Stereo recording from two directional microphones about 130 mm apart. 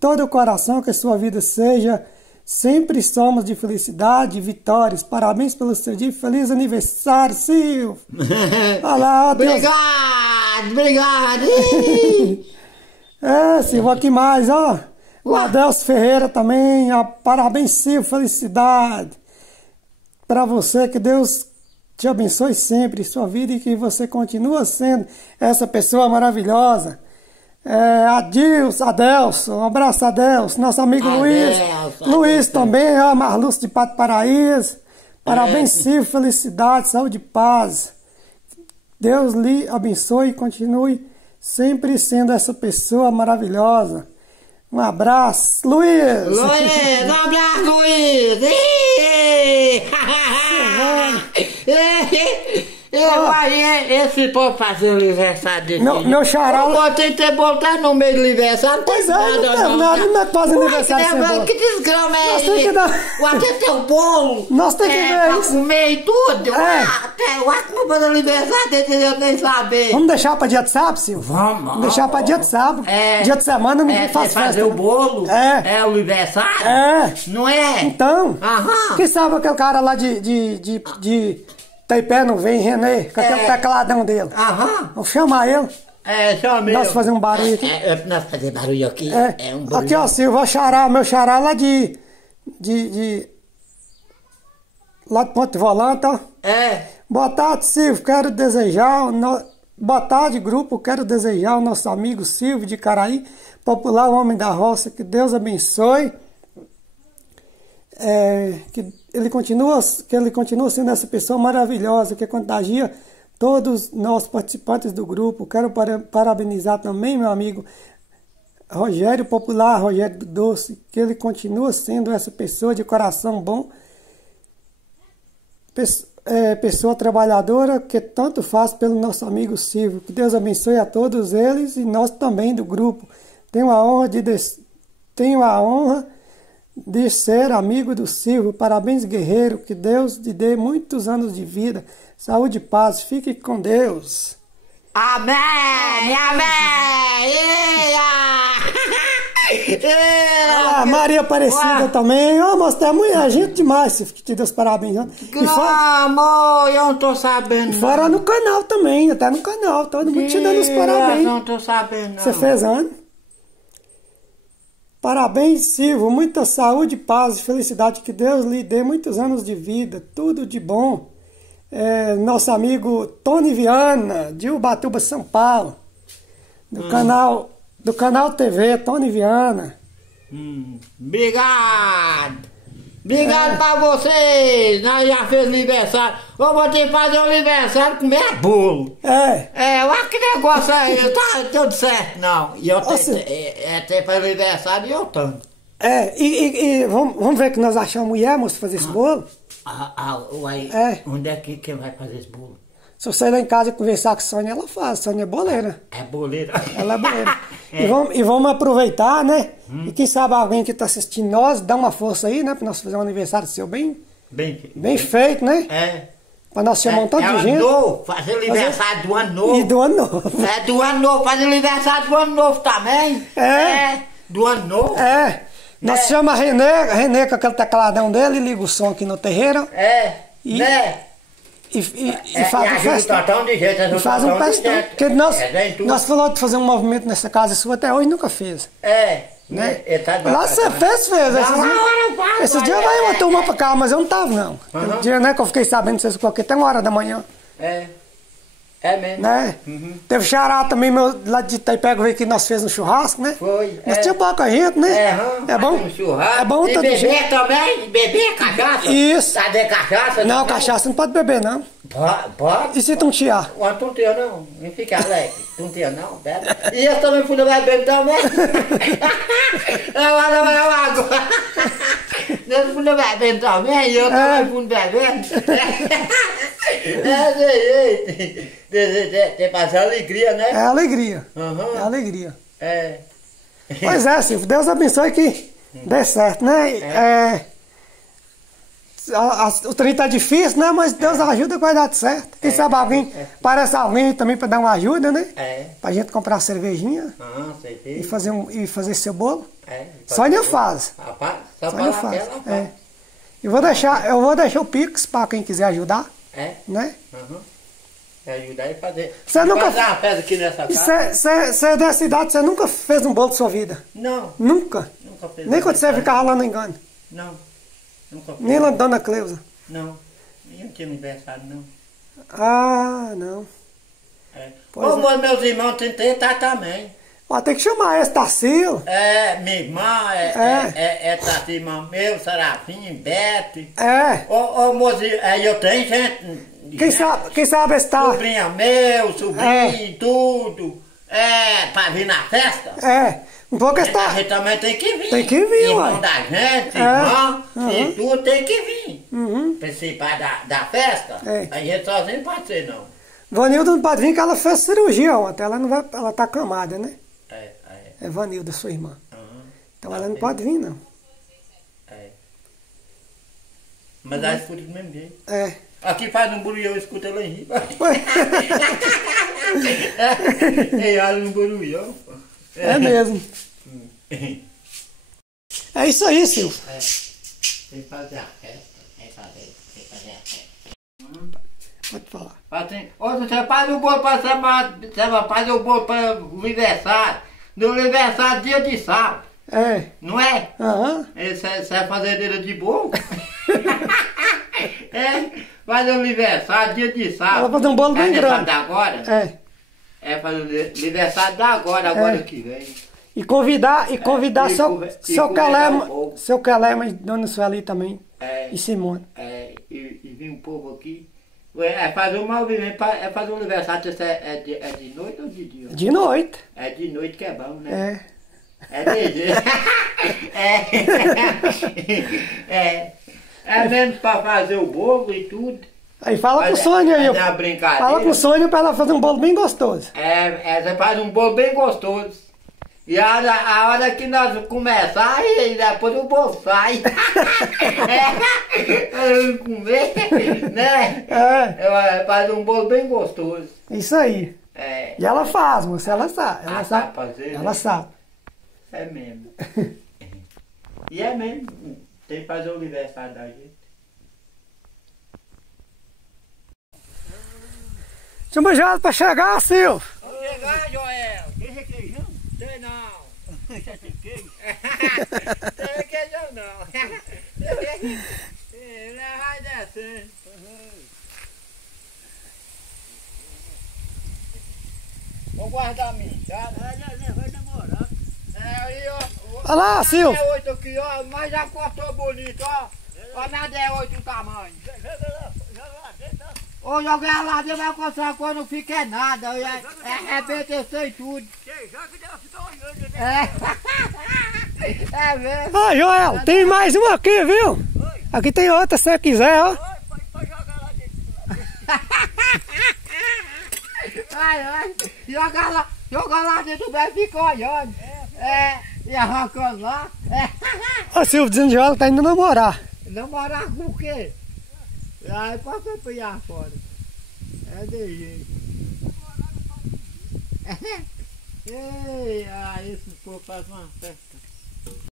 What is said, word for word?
todo o coração, que a sua vida seja sempre somos de felicidade e vitórias. Parabéns pelo seu dia. Feliz aniversário, Silvio. Olá, obrigado, obrigado. É, Silvio, aqui mais, ó. O Adelso Ferreira também. Ó, parabéns, Silvio. Felicidade para você. Que Deus te abençoe sempre em sua vida e que você continue sendo essa pessoa maravilhosa. É, Adilson, Adelson, um abraço, Adelson, nosso amigo Adelson, Luiz, Adelson. Luiz também, ó, Marlúcio de Pato Paraíso, parabéns, é. Silvio, felicidade, saúde e paz, Deus lhe abençoe e continue sempre sendo essa pessoa maravilhosa. Um abraço, Luiz! Luiz, um abraço, Luiz! Eu aí, esse povo fazer o aniversário desse meu, meu xará... Eu botei ter botado no meio do aniversário. Pois é, não tem nada, não. Não é fazer aniversário sem bolo. Que desgrama é esse? O até tem o bolo. Nós temos que ver isso. Comer e tudo. É. O até não faz aniversário desse, eu nem saber. Vamos deixar pra dia de sábado, Silvio? Vamos. Vamos deixar pra dia de sábado. É. Dia de semana ninguém é, faz festa. Fazer o bolo. É. É o aniversário. É. Não é? Então. Aham. Quem sabe aquele cara lá de... de, de, de Taipé não vem, Renê, com aquele é. tecladão dele. Aham. Vou chamar ele. É, chama ele. Nós fazer um barulho aqui. É, é, nós fazer barulho aqui. É, é um barulho. Aqui, ó, Silvio, xará, meu xará lá de, de, de... Lá de Ponte Volante, ó. É. Boa tarde, Silvio, quero desejar... No... Boa tarde, grupo, quero desejar ao nosso amigo Silvio de Caraí, popular homem da roça, que Deus abençoe. É, que ele continua, que ele continua sendo essa pessoa maravilhosa que contagia todos nós participantes do grupo. Quero para, parabenizar também meu amigo Rogério Popular, Rogério do Doce, que ele continua sendo essa pessoa de coração bom, pessoa, é, pessoa trabalhadora que tanto faz pelo nosso amigo Silvio. Que Deus abençoe a todos eles e nós também do grupo. Tenho a honra de tenho a honra de ser amigo do Silvio. Parabéns, guerreiro, que Deus te dê muitos anos de vida, saúde e paz, fique com Deus. Amém, amém. Ah, Maria Aparecida também. Ó, oh, mas tem muita gente demais, Silvio, que te deu os parabéns. E fora, amor, eu não tô sabendo. E fora no canal também, até no canal, todo mundo te dando os parabéns. Eu não tô sabendo. Você fez ano? Parabéns, Silvio, muita saúde, paz e felicidade, que Deus lhe dê muitos anos de vida, tudo de bom. É, nosso amigo Tony Viana, de Ubatuba, São Paulo, do, hum. canal, do canal T V, Tony Viana. Hum. Obrigado! Obrigado é. pra vocês! Nós já fez aniversário. Eu vou ter que fazer o aniversário comer bolo. É. É, olha que negócio aí, tá tudo certo, não. E eu tenho é, é, fazer aniversário e eu tanto. É, e, e, e vamos, vamos ver que nós achamos mulher, moço, fazer esse ah, bolo? Ah, ah, uai, é. Onde é que quem vai fazer esse bolo? Se você ir lá em casa e conversar com a Sônia, ela faz. A Sônia é boleira. É boleira. Ela é boleira. É. E, vamos, e vamos aproveitar, né? Hum. E quem sabe alguém que está assistindo nós, dá uma força aí, né? Para nós fazer um aniversário seu bem, bem, bem feito, né? É. Para nós chamar é, um tanto é de gente. Novo, fazer aniversário fazer... do ano novo. E do ano novo. É, do ano novo. Fazer aniversário do ano novo também. É. É. Do ano novo. É. Nós é. chamamos a Renê, Renê com aquele tecladão dele, e liga o som aqui no terreiro. É. E... né? E, e, é, e faz, um festão, de jeito, e faz um festão. Porque nós, é, nós falamos de fazer um movimento nessa casa sua, até hoje nunca fez. É. Né? É, tá lá você fez, fez. Esse não, dia, não, não, esse dia vai uma turma pra cá, mas eu não tava, não. Uhum. Aquele dia, né, que eu fiquei sabendo, não sei se qualquer, até uma hora da manhã. É. É mesmo. Né? Uhum. Teve xará também, meu, lá de Itaipega, veio que nós fez um churrasco, né? Foi. Nós é. tinha bom com a gente, né? É, uhum. é bom. Um churrasco. É bom e beber gente. também? Beber cachaça? Isso. Tá de cachaça? Não, não, cachaça não pode beber, não. Pode? Pode. E se tontear? Não tonteia não. Não fica alegre. Tonteia não, bebe. E eu também fui bebendo também. Eu não eu água. Eu fui bebendo também e eu também fui bebendo. É, é, é. Tem que passar alegria, né? É alegria. Uhum. É alegria. É. Pois é, Silvio, Deus abençoe que dê certo, né? É. é a, a, o trem tá difícil, né? Mas Deus é. ajuda que vai dar certo. Quem é. sabe alguém é. parece alguém também pra dar uma ajuda, né? É. Pra gente comprar cervejinha. Ah, cerveja. E fazer, um, e fazer seu bolo. É. Só ainda faz. Rapaz, só, só ainda faz. É. Eu vou deixar, eu vou deixar o Pix pra quem quiser ajudar. É. Né? Uhum. Ajudar e fazer. Você nunca fazer uma festa aqui nessa casa. Você é dessa idade, você nunca fez um bolo de sua vida? Não. Nunca? Nunca fez. Nem quando você ficava lá no engano? Não. Nunca fiz. Nem lá na Dona Cleusa? Não. Eu não tinha aniversário, não. Ah, não. É. Ô, é. meus irmãos tentei estar também. Ó, tem que chamar esse Tarsilo. É, minha irmã, é, é. é, é, é Tarsilo, irmão meu, Serafim, Bete. É. Ô, ô, mozinho, é, eu tenho gente. Quem sabe, quem sabe está... Sobrinha meu, sobrinho, é. tudo. É, pra vir na festa? É. Um pouco está... A gente também tem que vir. Tem que vir, irmão ué. da gente, é. irmão, uhum. e tudo tem que vir. Uhum. Participar da, da festa, é. a gente sozinho não pode ser, não. Vanilda não pode vir que ela fez cirurgia ontem, ela não vai, ela tá acamada, né? É, é. É Vanilda, sua irmã. Uhum. Então tá ela não bem. pode vir, não. É. Mas ela escuta do mesmo jeito. É. Aqui faz um barulho, eu escuto ela em riba. É, olha no barulho. É mesmo. É isso aí, Silvio. É. Tem que fazer a festa. Tem que fazer, tem que fazer a festa. Hum. Pode falar. Assim, você faz o bolo para você faz o bolo para o aniversário. No aniversário, dia de sábado. É. Não é? Aham. Uhum. Você é fazendeira de bolo? É. Fazer o aniversário, dia de sábado. Ela fazer um bolo bem grande. Agora? É. É fazer o aniversário da agora, agora é. que vem. E convidar, e convidar é, seu, e seu Calema, um seu Calema e Dona Sueli também. É. E Simone. É, e, e vir um povo aqui. É fazer um movimento, é fazer um aniversário, é de, é de noite ou de dia? De noite. É de noite que é bom, né? É. É de dia. É. É. É mesmo pra fazer o bolo e tudo. Aí fala mas com o Sônia aí. É brincadeira. Fala com o Sônia pra ela fazer um bolo bem gostoso. É, você faz um bolo bem gostoso. E a hora, a hora que nós começar, e depois o bolo sai. É, comer, né? É. Faz um bolo bem gostoso. Isso aí. É. E ela faz, moça, ela sabe. Ela ah, sabe fazer, ela né? sabe. É mesmo. E é mesmo. Tem que fazer o aniversário da gente. Estamos já para chegar, Silvio. Vamos chegar, Joel. Tem requeijão? Tem não. Tem queijo? Tem requeijão não. Ele vai descendo. Vou guardar a minha, tá? Vai demorar. É aí, ó. Olha lá, Silvio. D oito aqui, ó, mas já cortou bonito, ó. Olha na D oito o tamanho. Ou jogar lá dentro, vai encontrar quando não fica é nada. É, é arrebenta isso aí tudo. É. É mesmo. Ó, Joel, tem mais uma aqui, viu? Aqui tem outra, se você quiser, ó. Pode jogar lá dentro. Vai, vai. Joga lá, joga lá dentro do bem e fica olhando. É, e arrancando lá. É. Ô Silvio, dizendo que ela tá indo namorar. Namorar com o quê? Aí pode apanhar fora. É de jeito. Ei, ah, esse povo faz uma festa.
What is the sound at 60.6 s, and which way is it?
Speech, 25° left (ahead or behind).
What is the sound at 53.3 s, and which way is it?
Speech, 20° left (ahead or behind).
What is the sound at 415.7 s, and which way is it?
Speech, 10° left (ahead or behind).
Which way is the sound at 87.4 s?
35° left (ahead or behind).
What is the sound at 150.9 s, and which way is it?
Speech, centre (ahead or behind).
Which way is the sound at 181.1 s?
45° left (ahead or behind).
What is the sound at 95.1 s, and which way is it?
A man's voice, 20° right (ahead or behind).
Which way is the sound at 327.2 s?
10° left (ahead or behind).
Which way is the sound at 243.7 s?
35° right (ahead or behind).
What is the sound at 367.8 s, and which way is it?
Speech, 5° right (ahead or behind).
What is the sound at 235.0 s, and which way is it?
Speech, 10° right (ahead or behind).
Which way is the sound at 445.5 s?
20° left (ahead or behind).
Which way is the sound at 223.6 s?
10° right (ahead or behind).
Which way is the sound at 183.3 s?
40° left (ahead or behind).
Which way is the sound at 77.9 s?
15° right (ahead or behind).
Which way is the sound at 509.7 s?
30° left (ahead or behind).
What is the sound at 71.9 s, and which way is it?
Speech, 5° right (ahead or behind).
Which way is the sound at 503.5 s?
40° left (ahead or behind).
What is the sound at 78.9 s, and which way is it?
Speech, 10° right (ahead or behind).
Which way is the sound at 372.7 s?
20° right (ahead or behind).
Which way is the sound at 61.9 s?
35° left (ahead or behind).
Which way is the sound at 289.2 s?
5° right (ahead or behind).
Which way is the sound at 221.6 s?
20° right (ahead or behind).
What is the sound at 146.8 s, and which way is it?
Baby cry, 30° left (ahead or behind).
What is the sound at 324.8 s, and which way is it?
Speech, 15° left (ahead or behind).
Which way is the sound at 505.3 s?
40° left (ahead or behind).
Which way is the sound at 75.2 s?
5° right (ahead or behind).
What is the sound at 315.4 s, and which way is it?
Speech, centre (ahead or behind).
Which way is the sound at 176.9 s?
15° right (ahead or behind).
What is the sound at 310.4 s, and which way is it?
Speech, 10° left (ahead or behind).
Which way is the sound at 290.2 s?
10° right (ahead or behind).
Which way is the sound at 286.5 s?
10° left (ahead or behind).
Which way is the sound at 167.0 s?
20° right (ahead or behind).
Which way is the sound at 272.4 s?
Centre (ahead or behind).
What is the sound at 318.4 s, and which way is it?
Speech, centre (ahead or behind).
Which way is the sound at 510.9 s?
5° left (ahead or behind).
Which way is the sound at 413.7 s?
20° left (ahead or behind).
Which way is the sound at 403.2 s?
15° left (ahead or behind).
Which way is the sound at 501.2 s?
55° left (ahead or behind).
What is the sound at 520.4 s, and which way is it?
Speech, 30° left (ahead or behind).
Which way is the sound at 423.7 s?
10° left (ahead or behind).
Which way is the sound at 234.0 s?
30° right (ahead or behind).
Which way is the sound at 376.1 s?
10° left (ahead or behind).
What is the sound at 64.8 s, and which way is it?
Speech, 15° left (ahead or behind).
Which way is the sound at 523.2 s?
45° left (ahead or behind).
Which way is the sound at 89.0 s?
15° right (ahead or behind).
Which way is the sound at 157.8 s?
10° right (ahead or behind).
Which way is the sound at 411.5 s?
15° left (ahead or behind).